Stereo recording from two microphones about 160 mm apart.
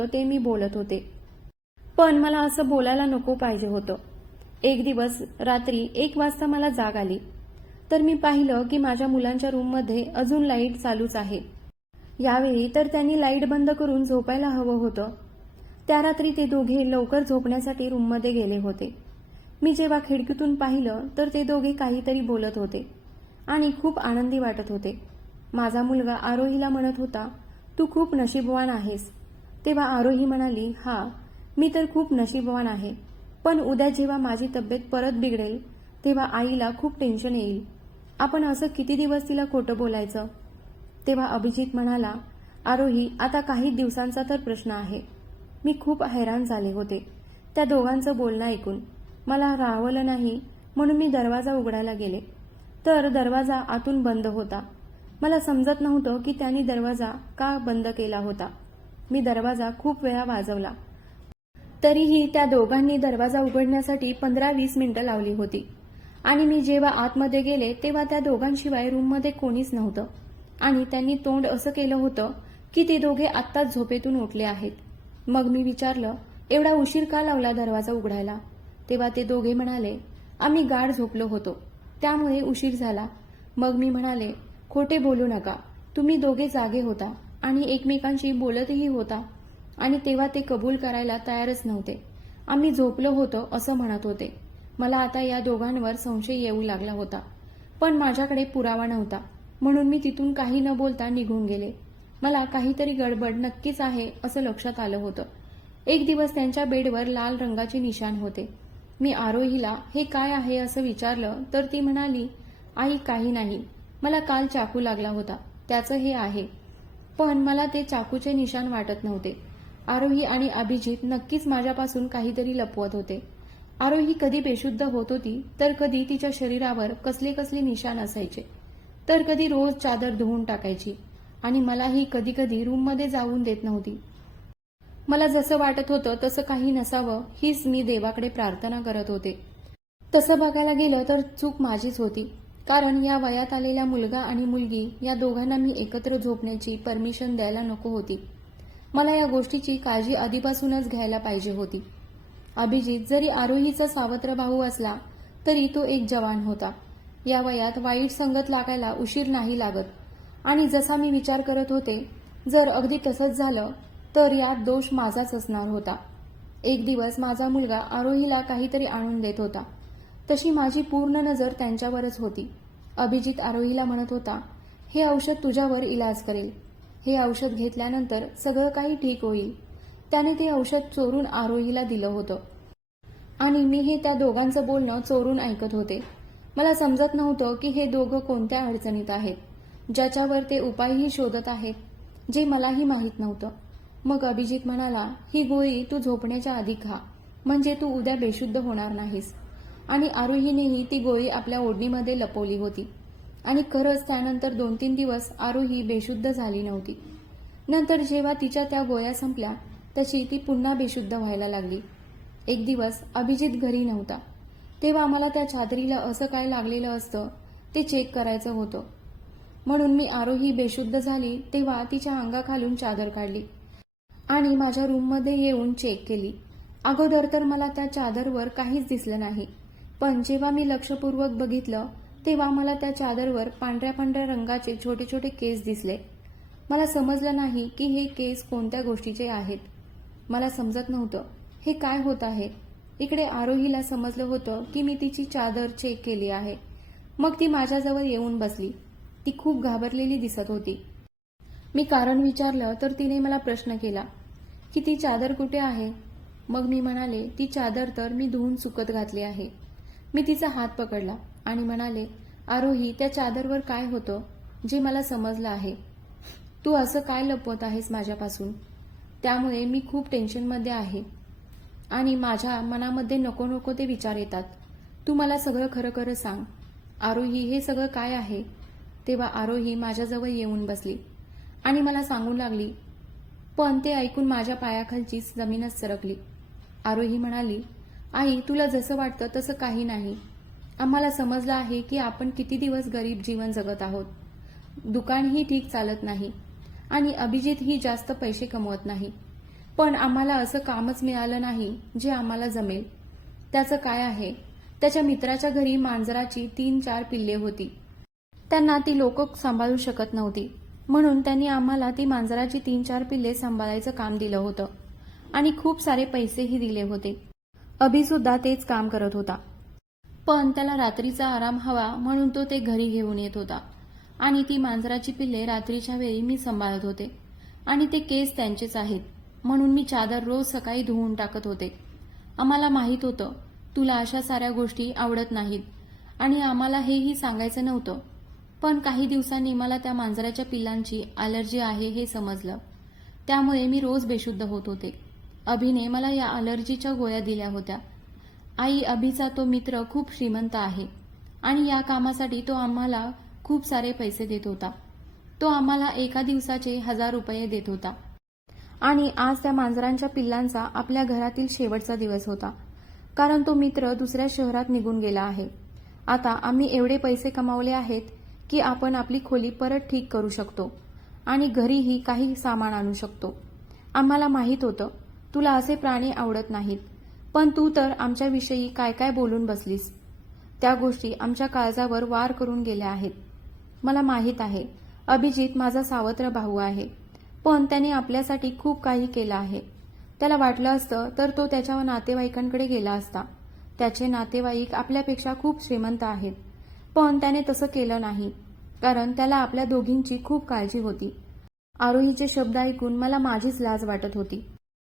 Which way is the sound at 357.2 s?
25° right (ahead or behind).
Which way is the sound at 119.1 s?
20° right (ahead or behind).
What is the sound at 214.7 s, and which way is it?
A woman's voice, 20° right (ahead or behind).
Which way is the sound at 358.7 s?
15° right (ahead or behind).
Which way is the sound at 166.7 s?
20° right (ahead or behind).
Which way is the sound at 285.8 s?
20° right (ahead or behind).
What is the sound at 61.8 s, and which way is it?
A woman's voice, 20° right (ahead or behind).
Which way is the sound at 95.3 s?
20° right (ahead or behind).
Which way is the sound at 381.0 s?
20° right (ahead or behind).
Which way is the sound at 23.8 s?
15° right (ahead or behind).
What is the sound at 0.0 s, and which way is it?
A woman's voice, 15° right (ahead or behind).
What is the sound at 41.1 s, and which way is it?
A woman's voice, 15° right (ahead or behind).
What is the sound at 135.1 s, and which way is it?
A woman's voice, 20° right (ahead or behind).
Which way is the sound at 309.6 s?
20° right (ahead or behind).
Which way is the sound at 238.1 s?
20° right (ahead or behind).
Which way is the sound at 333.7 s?
25° right (ahead or behind).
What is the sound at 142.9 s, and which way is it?
A woman's voice, 20° right (ahead or behind).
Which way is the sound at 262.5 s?
20° right (ahead or behind).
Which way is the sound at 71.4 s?
20° right (ahead or behind).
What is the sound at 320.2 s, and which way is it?
A woman's voice, 25° right (ahead or behind).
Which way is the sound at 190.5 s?
20° right (ahead or behind).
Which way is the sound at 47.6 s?
15° right (ahead or behind).